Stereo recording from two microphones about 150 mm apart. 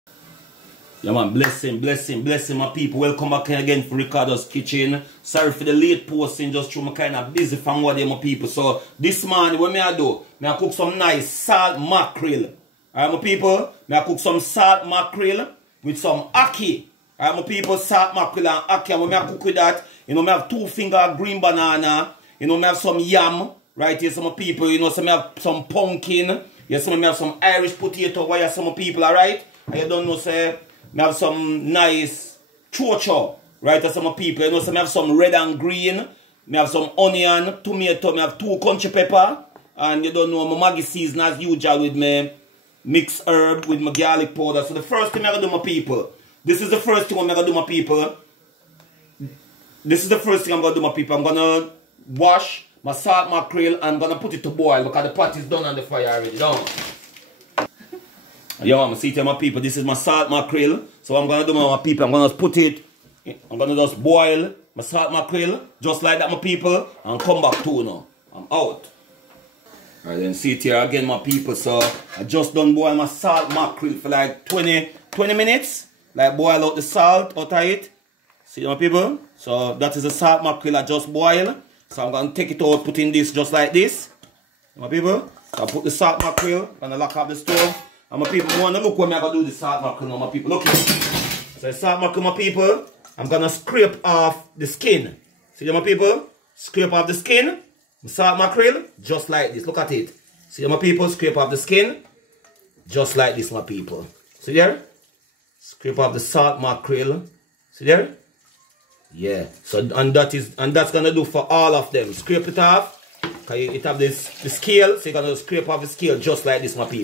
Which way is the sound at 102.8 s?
60° left (ahead or behind).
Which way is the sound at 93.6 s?
60° left (ahead or behind).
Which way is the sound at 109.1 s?
60° left (ahead or behind).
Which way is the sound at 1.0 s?
40° left (ahead or behind).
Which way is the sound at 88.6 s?
55° right (ahead or behind).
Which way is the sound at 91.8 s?
65° left (ahead or behind).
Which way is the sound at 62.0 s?
10° left (ahead or behind).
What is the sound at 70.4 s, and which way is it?
Music, 60° right (ahead or behind).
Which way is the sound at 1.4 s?
55° left (ahead or behind).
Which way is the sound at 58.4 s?
55° left (ahead or behind).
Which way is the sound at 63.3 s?
55° left (ahead or behind).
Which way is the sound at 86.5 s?
65° right (ahead or behind).